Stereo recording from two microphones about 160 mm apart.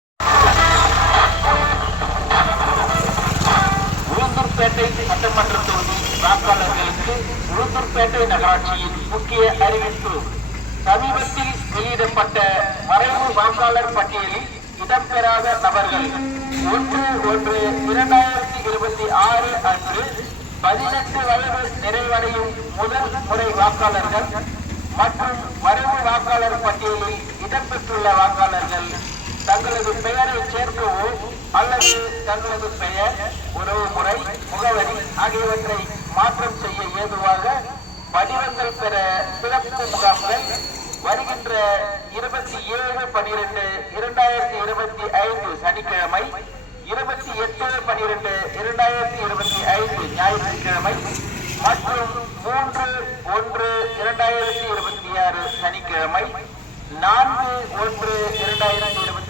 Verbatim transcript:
உளுந்தூர்பேட்டை சட்டமன்ற தொகுதி வாக்காளர்களுக்கு உளுந்தூர்பேட்டை நகராட்சியின் முக்கிய அறிவிப்பு. சமீபத்தில் வெளியிடப்பட்ட வரைவு வாக்காளர் பட்டியலில் இடம்பெறாத நபர்கள் ஒன்று ஒன்று இரண்டாயிரத்தி இருபத்தி ஆறு அன்று பதினெட்டு வயது நிறைவடையும் முதல் முறை வாக்காளர்கள் மற்றும் வரைவு வாக்காளர் பட்டியலில் இடம்பெற்றுள்ள வாக்காளர்கள் தங்களது பெயரை சேர்க்கவோ அல்லது தங்களது பெயர், உறவு முறை, முகவரி ஆகியவற்றை மாற்றம் செய்ய ஏதுவாக படிவங்கள் பெற சிறப்பு முகாம்கள் வருகின்ற இருபத்தி ஏழு பனிரெண்டு இரண்டாயிரத்தி இருபத்தி ஐந்து சனிக்கிழமை, இருபத்தி எட்டு பனிரெண்டு இரண்டாயிரத்தி இருபத்தி ஐந்து ஞாயிற்றுக்கிழமை மற்றும் மூன்று ஒன்று இரண்டாயிரத்தி இருபத்தி ஆறு சனிக்கிழமை, நான்கு ஒன்று இரண்டாயிரத்தி இருபத்தி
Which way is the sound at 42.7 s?
25° right (ahead or behind).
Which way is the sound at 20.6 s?
30° right (ahead or behind).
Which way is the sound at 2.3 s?
30° right (ahead or behind).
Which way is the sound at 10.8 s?
30° right (ahead or behind).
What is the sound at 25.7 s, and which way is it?
A man's voice, 25° right (ahead or behind).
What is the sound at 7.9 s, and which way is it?
A man's voice, 30° right (ahead or behind).